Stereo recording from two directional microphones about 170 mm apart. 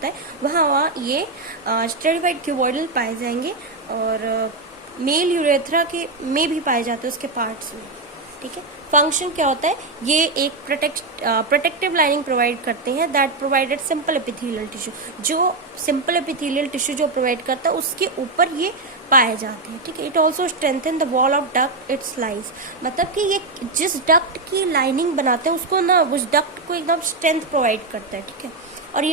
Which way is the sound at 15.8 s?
55° right (ahead or behind).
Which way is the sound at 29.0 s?
45° right (ahead or behind).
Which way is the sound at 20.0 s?
55° right (ahead or behind).